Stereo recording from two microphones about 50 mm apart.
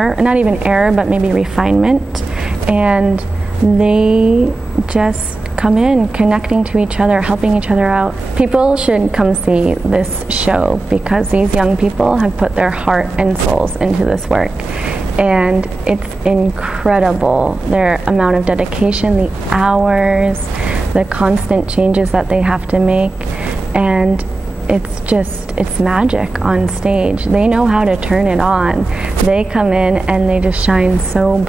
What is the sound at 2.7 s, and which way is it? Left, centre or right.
A woman's voice, right.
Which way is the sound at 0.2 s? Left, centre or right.
Right.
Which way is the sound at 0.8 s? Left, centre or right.
Centre.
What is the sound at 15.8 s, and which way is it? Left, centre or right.
A woman's voice, centre.